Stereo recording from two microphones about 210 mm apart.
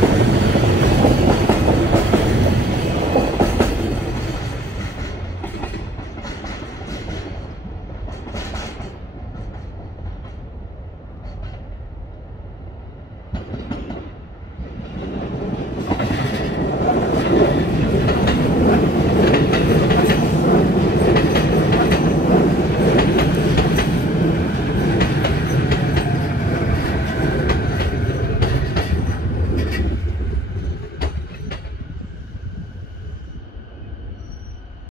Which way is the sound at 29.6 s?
45° left (ahead or behind).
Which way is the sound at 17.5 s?
55° left (ahead or behind).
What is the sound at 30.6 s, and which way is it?
Train, 45° left (ahead or behind).